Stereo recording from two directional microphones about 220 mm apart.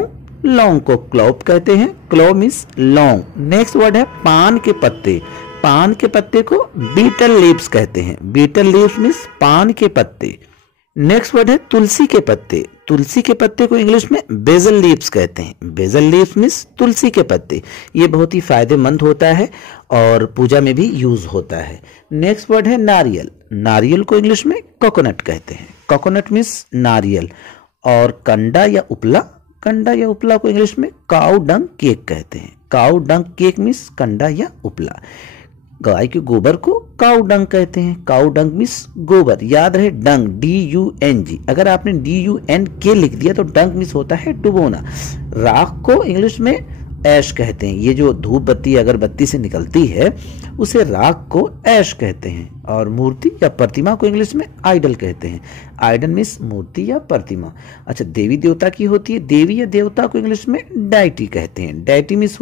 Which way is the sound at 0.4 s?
50° left (ahead or behind).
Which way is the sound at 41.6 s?
40° left (ahead or behind).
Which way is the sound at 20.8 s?
40° left (ahead or behind).